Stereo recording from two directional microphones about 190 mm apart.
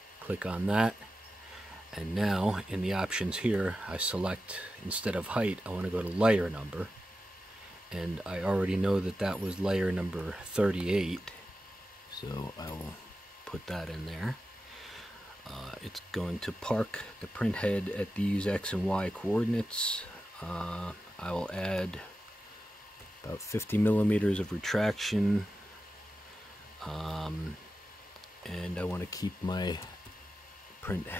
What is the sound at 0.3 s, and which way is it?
Speech, 5° right (ahead or behind).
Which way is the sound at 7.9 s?
5° right (ahead or behind).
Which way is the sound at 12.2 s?
20° left (ahead or behind).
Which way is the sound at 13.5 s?
Centre (ahead or behind).